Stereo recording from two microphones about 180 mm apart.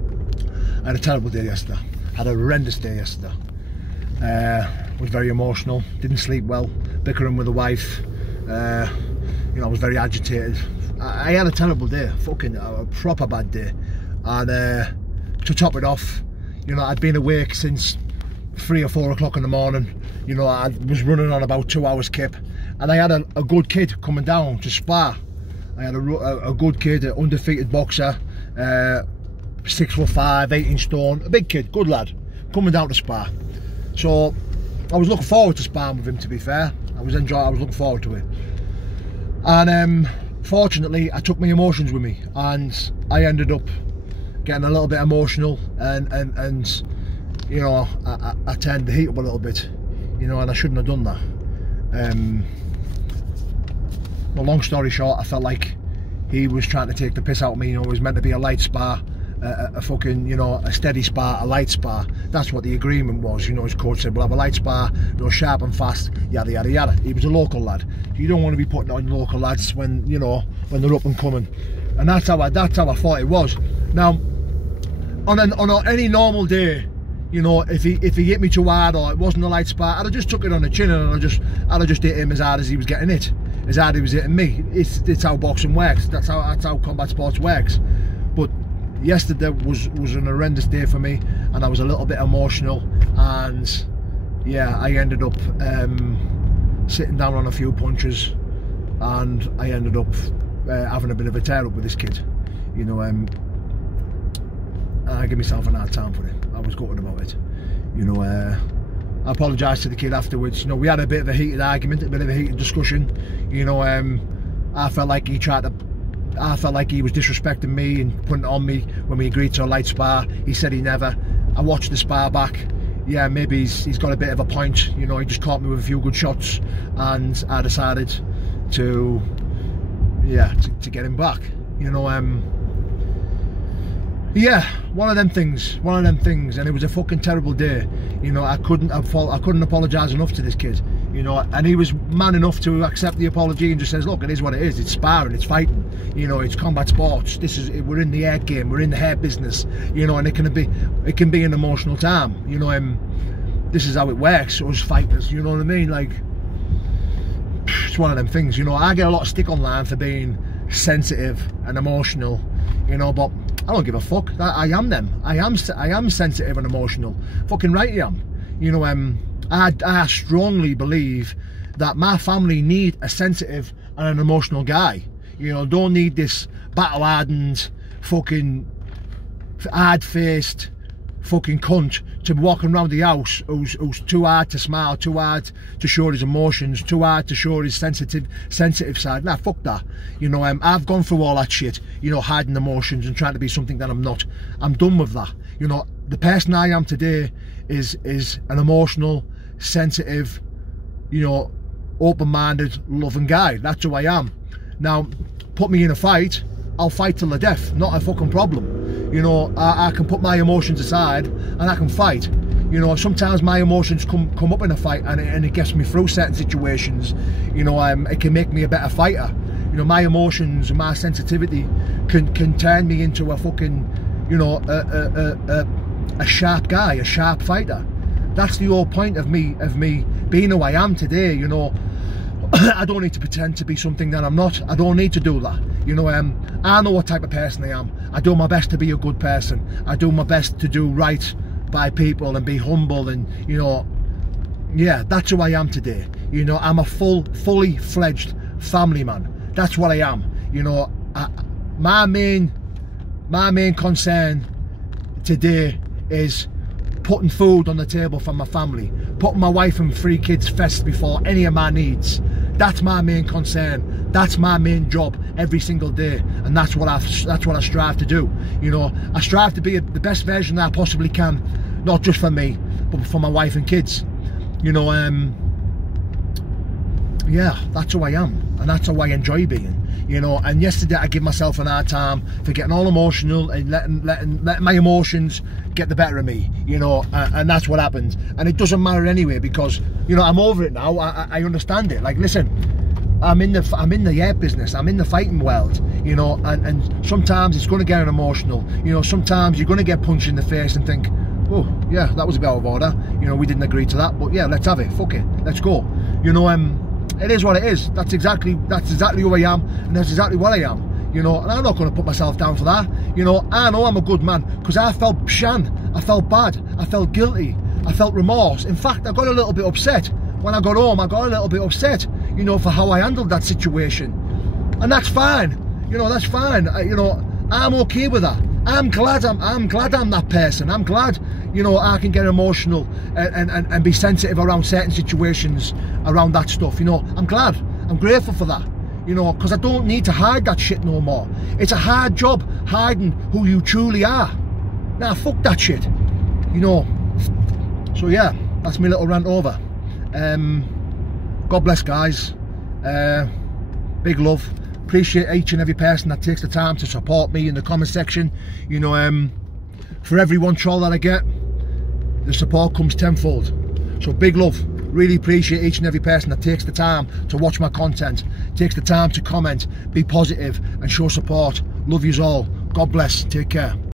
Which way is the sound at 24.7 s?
65° left (ahead or behind).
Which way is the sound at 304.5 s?
60° left (ahead or behind).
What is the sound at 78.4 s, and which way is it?
Speech, 70° left (ahead or behind).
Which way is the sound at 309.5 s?
10° right (ahead or behind).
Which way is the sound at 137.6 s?
60° left (ahead or behind).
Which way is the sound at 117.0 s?
10° right (ahead or behind).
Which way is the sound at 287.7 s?
50° left (ahead or behind).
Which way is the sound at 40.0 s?
65° left (ahead or behind).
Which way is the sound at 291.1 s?
5° right (ahead or behind).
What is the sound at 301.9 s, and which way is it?
Speech, 65° left (ahead or behind).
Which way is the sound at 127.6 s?
10° right (ahead or behind).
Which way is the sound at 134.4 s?
65° left (ahead or behind).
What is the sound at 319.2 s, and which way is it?
Speech, 65° left (ahead or behind).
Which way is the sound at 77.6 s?
Centre (ahead or behind).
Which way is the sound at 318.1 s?
10° right (ahead or behind).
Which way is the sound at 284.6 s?
75° left (ahead or behind).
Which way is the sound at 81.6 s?
60° left (ahead or behind).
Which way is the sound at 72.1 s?
5° right (ahead or behind).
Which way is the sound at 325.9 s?
75° left (ahead or behind).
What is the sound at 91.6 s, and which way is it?
Speech, 60° left (ahead or behind).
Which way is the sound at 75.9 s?
65° left (ahead or behind).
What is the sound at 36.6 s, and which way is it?
Speech, 70° left (ahead or behind).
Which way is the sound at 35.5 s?
Centre (ahead or behind).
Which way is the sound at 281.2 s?
Centre (ahead or behind).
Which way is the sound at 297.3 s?
5° right (ahead or behind).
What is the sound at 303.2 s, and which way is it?
Speech, 10° right (ahead or behind).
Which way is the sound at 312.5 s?
10° right (ahead or behind).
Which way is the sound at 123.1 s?
65° left (ahead or behind).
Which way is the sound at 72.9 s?
60° left (ahead or behind).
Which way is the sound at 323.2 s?
5° right (ahead or behind).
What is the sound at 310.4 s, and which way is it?
Speech, 65° left (ahead or behind).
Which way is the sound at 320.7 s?
10° right (ahead or behind).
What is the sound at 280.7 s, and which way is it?
Speech, 65° left (ahead or behind).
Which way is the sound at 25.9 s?
5° right (ahead or behind).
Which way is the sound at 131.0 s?
60° left (ahead or behind).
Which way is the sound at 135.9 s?
5° right (ahead or behind).